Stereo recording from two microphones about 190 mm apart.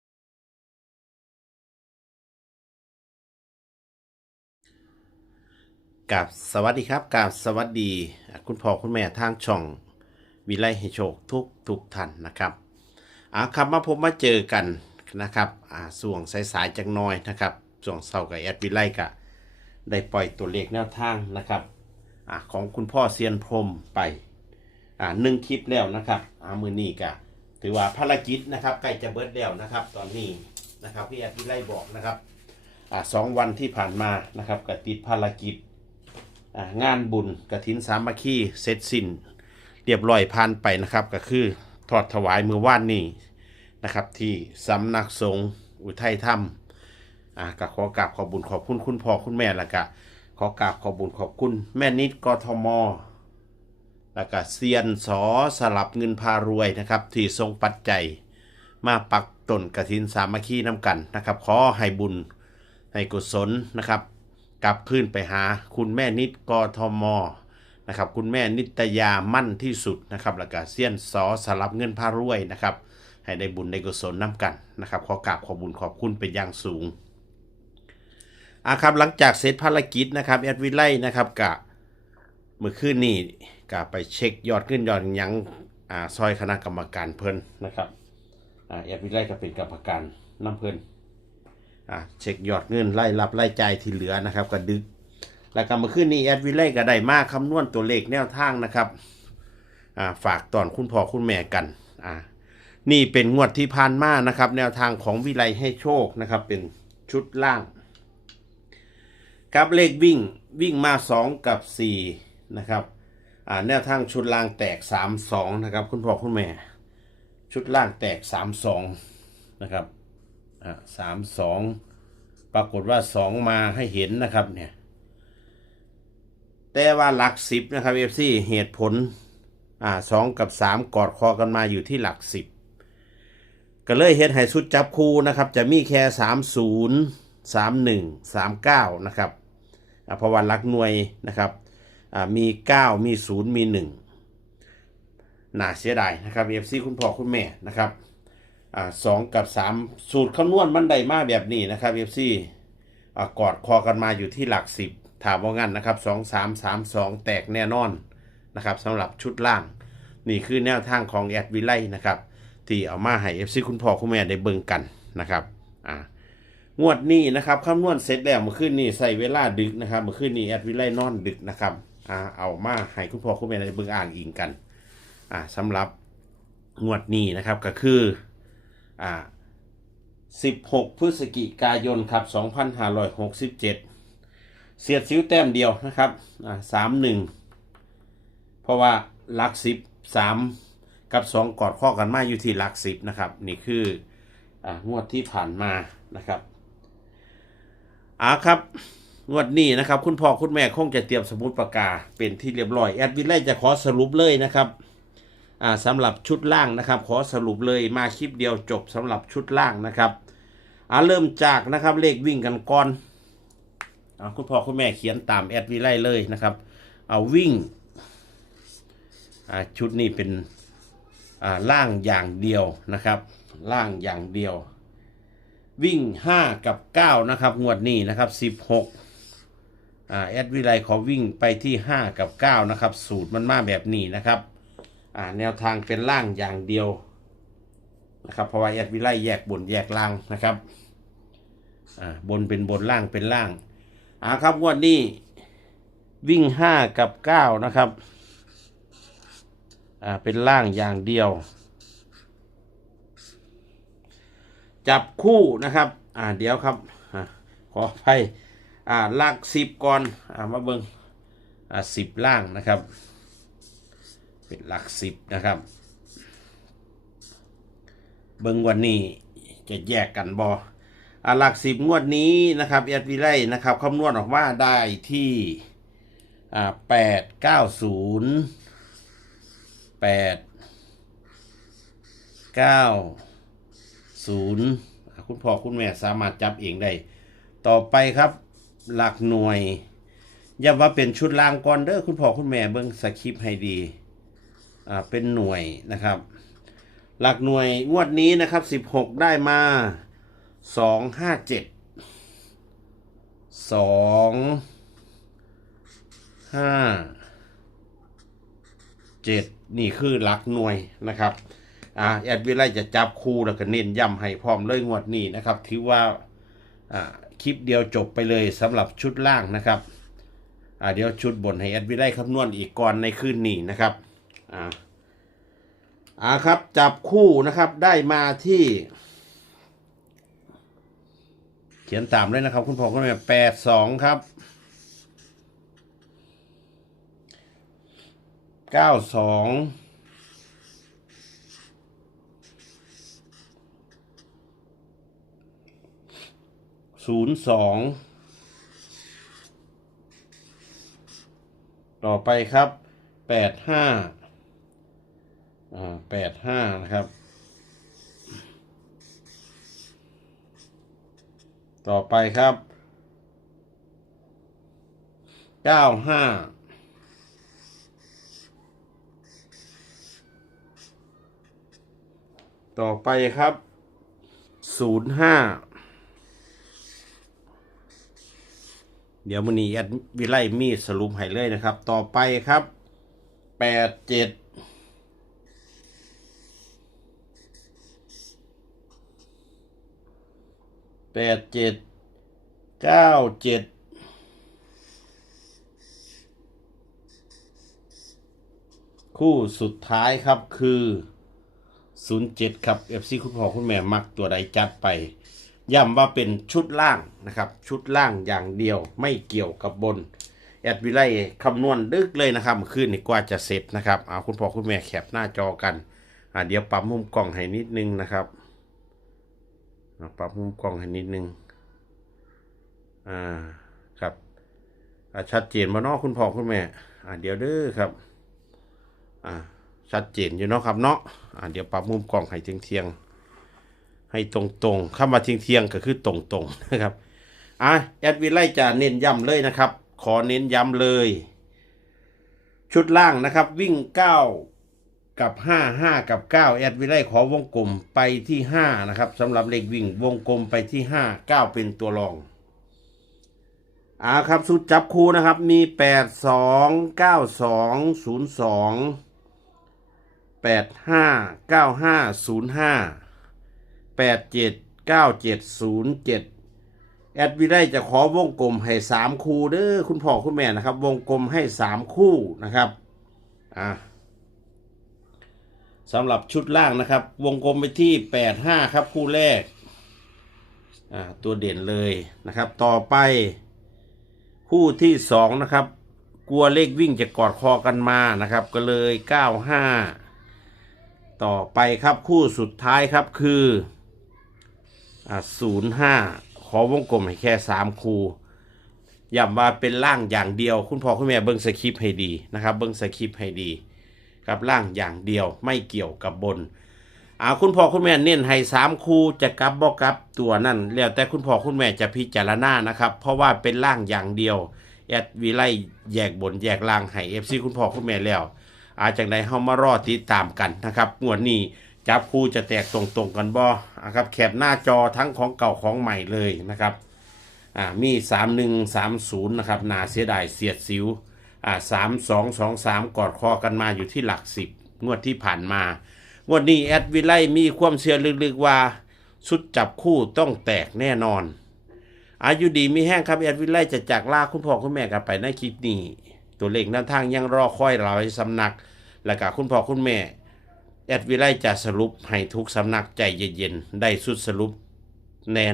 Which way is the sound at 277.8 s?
55° left (ahead or behind).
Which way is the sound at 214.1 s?
20° left (ahead or behind).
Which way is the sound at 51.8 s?
Centre (ahead or behind).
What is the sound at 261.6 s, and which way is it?
Speech, 55° left (ahead or behind).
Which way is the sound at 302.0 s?
30° left (ahead or behind).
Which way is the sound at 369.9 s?
Centre (ahead or behind).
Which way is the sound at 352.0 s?
25° left (ahead or behind).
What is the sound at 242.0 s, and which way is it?
Speech, 55° left (ahead or behind).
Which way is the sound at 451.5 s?
15° left (ahead or behind).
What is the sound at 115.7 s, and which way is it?
Speech, 10° right (ahead or behind).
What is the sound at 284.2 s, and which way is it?
A man's voice, 60° left (ahead or behind).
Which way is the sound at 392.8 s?
25° left (ahead or behind).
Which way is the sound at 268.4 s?
55° left (ahead or behind).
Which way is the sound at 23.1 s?
10° left (ahead or behind).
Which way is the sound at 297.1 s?
40° left (ahead or behind).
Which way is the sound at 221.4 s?
55° left (ahead or behind).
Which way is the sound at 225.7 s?
25° left (ahead or behind).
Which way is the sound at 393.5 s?
40° left (ahead or behind).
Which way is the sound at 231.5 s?
55° left (ahead or behind).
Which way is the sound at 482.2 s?
10° right (ahead or behind).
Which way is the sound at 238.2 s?
15° left (ahead or behind).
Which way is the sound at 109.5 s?
10° right (ahead or behind).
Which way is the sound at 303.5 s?
55° left (ahead or behind).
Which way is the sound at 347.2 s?
45° left (ahead or behind).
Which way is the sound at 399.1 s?
30° left (ahead or behind).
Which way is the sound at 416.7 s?
10° left (ahead or behind).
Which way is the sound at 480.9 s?
30° left (ahead or behind).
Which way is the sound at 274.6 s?
30° left (ahead or behind).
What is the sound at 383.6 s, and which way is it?
Speech, 10° left (ahead or behind).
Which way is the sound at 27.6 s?
35° left (ahead or behind).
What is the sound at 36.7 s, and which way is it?
Speech, 20° left (ahead or behind).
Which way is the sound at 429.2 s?
Centre (ahead or behind).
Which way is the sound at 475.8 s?
35° left (ahead or behind).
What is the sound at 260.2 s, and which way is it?
Speech, 15° left (ahead or behind).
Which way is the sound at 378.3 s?
10° right (ahead or behind).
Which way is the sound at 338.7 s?
30° left (ahead or behind).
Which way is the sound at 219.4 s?
55° left (ahead or behind).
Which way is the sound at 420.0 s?
10° left (ahead or behind).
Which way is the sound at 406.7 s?
10° left (ahead or behind).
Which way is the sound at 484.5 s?
20° right (ahead or behind).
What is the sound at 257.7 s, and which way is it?
Speech, 25° right (ahead or behind).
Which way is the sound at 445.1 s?
50° left (ahead or behind).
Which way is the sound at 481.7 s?
5° left (ahead or behind).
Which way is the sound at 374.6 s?
10° right (ahead or behind).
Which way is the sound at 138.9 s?
20° right (ahead or behind).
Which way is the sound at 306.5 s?
55° left (ahead or behind).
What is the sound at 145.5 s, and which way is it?
Speech, centre (ahead or behind).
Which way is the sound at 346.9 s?
40° left (ahead or behind).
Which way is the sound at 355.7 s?
25° left (ahead or behind).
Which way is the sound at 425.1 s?
10° left (ahead or behind).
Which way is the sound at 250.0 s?
10° right (ahead or behind).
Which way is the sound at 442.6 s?
15° right (ahead or behind).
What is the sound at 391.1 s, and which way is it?
Speech, 25° left (ahead or behind).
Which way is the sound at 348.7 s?
5° right (ahead or behind).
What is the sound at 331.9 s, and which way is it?
Speech, 50° left (ahead or behind).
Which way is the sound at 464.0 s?
10° right (ahead or behind).